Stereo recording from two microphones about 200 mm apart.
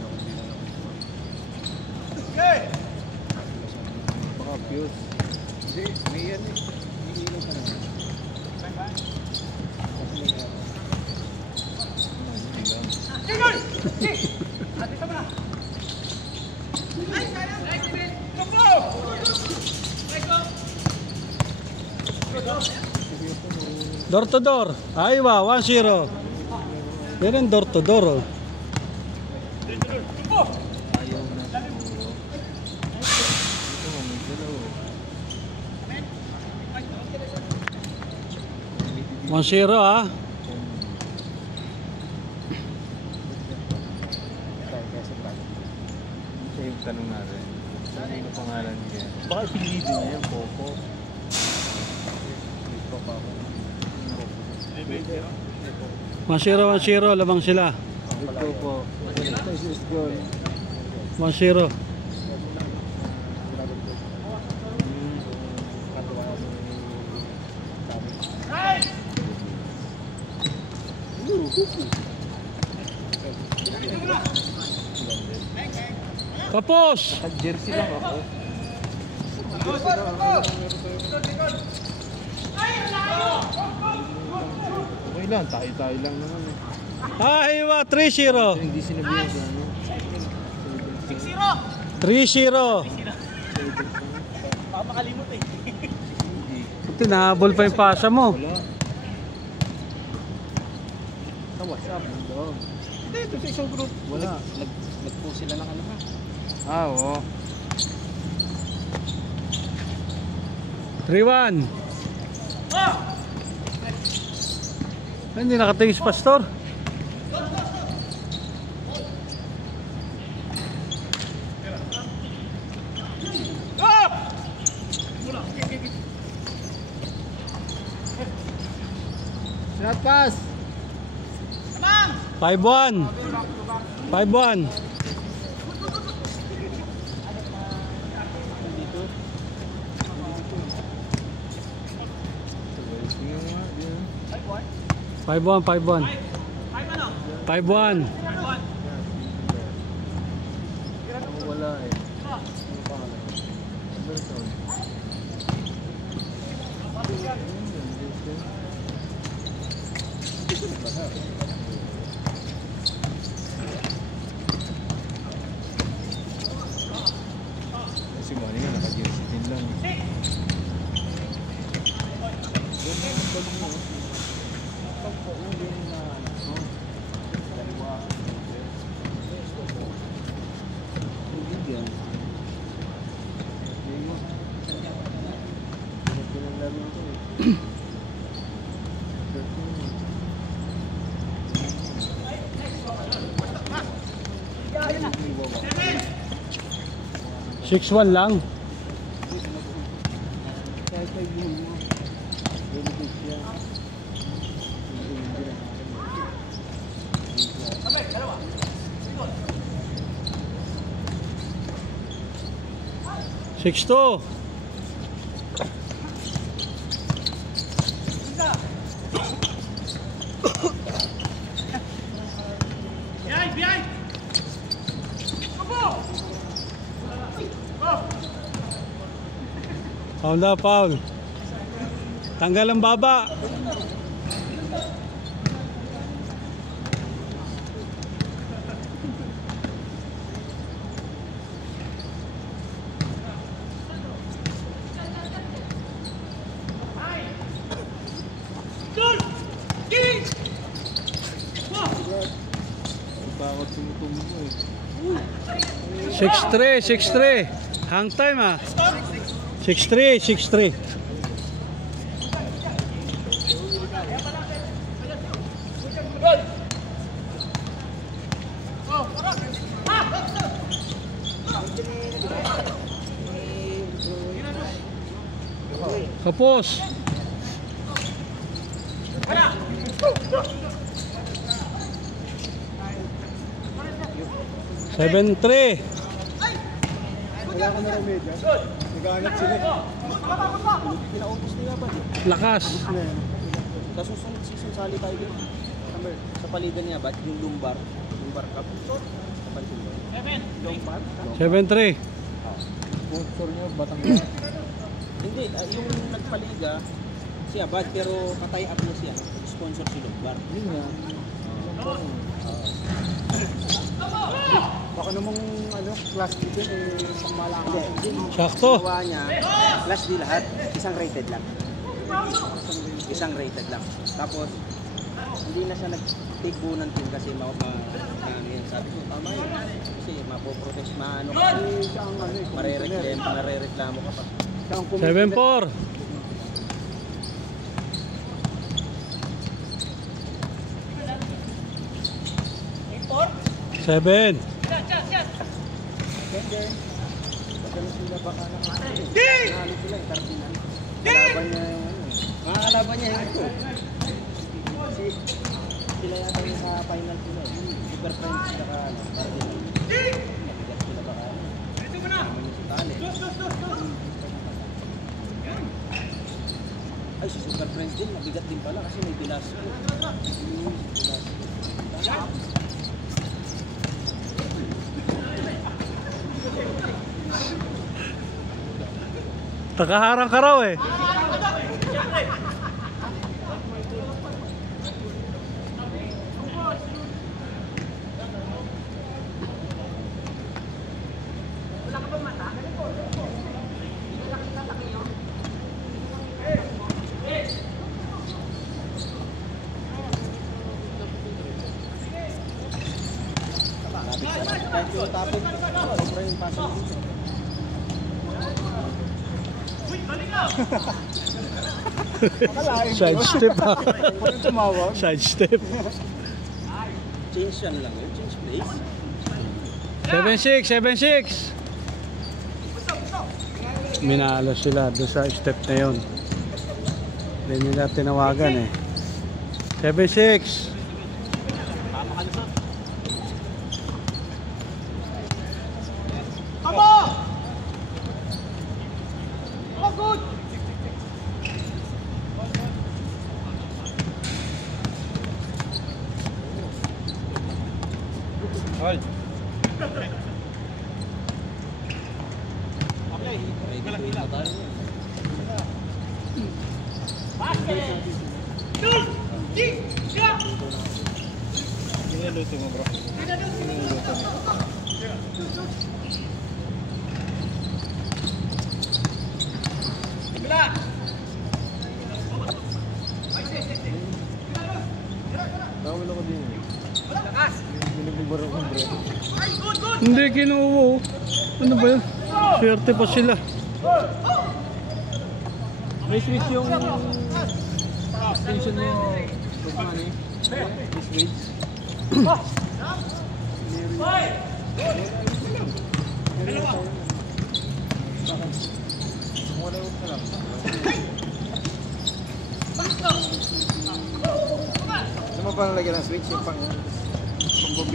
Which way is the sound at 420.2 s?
45° right (ahead or behind).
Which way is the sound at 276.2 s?
55° right (ahead or behind).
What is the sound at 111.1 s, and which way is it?
Speech, 50° right (ahead or behind).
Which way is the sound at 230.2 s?
35° left (ahead or behind).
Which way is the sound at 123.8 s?
55° left (ahead or behind).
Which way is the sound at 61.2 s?
40° right (ahead or behind).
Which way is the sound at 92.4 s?
25° left (ahead or behind).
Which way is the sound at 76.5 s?
45° right (ahead or behind).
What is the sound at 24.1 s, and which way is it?
A man's voice, 25° left (ahead or behind).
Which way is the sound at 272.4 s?
30° right (ahead or behind).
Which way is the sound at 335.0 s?
45° right (ahead or behind).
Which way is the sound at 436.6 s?
20° left (ahead or behind).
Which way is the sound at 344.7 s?
50° right (ahead or behind).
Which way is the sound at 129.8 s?
45° left (ahead or behind).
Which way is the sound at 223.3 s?
50° right (ahead or behind).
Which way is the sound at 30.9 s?
35° right (ahead or behind).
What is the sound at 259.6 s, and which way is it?
Speech, 40° right (ahead or behind).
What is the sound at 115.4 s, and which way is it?
Speech, 5° right (ahead or behind).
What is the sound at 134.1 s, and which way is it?
Speech, 35° left (ahead or behind).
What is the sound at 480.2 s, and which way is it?
Speech, 55° right (ahead or behind).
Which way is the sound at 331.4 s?
50° left (ahead or behind).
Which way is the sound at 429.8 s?
10° left (ahead or behind).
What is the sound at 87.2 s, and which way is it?
Speech, 45° left (ahead or behind).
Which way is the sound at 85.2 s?
35° left (ahead or behind).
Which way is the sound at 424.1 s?
25° right (ahead or behind).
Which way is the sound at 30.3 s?
50° right (ahead or behind).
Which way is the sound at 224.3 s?
10° left (ahead or behind).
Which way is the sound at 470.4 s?
45° left (ahead or behind).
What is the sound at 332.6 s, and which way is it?
Speech, 20° left (ahead or behind).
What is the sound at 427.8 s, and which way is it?
Speech, 15° left (ahead or behind).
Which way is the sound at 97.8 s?
10° right (ahead or behind).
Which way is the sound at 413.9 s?
40° right (ahead or behind).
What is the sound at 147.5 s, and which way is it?
A man's voice, 40° right (ahead or behind).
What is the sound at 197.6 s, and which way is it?
Speech, 25° left (ahead or behind).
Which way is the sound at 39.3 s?
30° right (ahead or behind).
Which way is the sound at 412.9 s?
25° right (ahead or behind).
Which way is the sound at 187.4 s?
50° right (ahead or behind).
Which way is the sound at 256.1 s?
45° right (ahead or behind).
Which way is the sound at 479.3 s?
5° right (ahead or behind).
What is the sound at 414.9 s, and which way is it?
Speech, 40° right (ahead or behind).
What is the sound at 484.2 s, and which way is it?
Dog, 55° left (ahead or behind).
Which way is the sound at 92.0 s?
25° left (ahead or behind).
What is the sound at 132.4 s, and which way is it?
Speech, 25° left (ahead or behind).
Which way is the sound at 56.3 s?
35° right (ahead or behind).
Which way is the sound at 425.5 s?
Centre (ahead or behind).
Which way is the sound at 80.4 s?
30° left (ahead or behind).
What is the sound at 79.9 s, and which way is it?
Speech, 30° right (ahead or behind).